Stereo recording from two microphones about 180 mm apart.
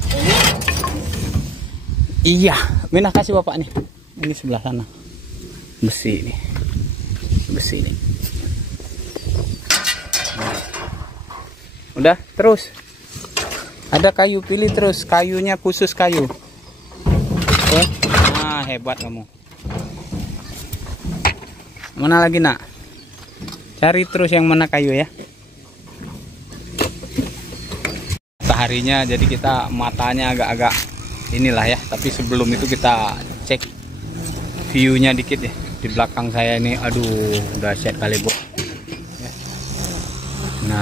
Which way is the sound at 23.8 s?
30° left (ahead or behind).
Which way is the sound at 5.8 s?
10° right (ahead or behind).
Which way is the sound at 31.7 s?
15° right (ahead or behind).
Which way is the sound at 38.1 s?
45° left (ahead or behind).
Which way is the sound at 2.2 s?
15° right (ahead or behind).